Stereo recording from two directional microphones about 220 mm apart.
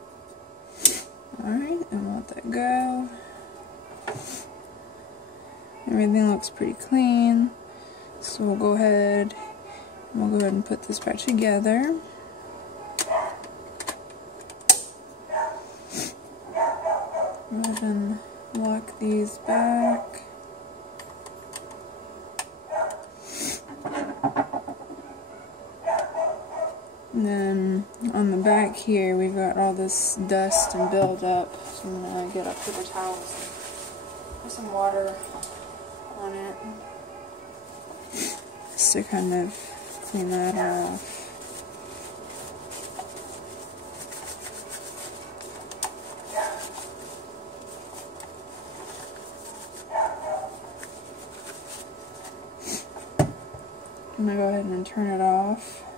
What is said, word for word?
Alright, and let that go. Everything looks pretty clean. So we'll go ahead and we'll go ahead and put this back together. Go ahead and lock these back. And then on the back here we've got all this dust and buildup. So I'm going to get up to the towels and put some water on it just to kind of clean that off. I'm going to go ahead and turn it off.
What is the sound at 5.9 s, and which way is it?
Speech, 45° left (ahead or behind).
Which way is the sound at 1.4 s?
45° left (ahead or behind).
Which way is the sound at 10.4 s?
45° left (ahead or behind).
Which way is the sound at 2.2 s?
45° left (ahead or behind).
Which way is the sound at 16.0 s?
45° left (ahead or behind).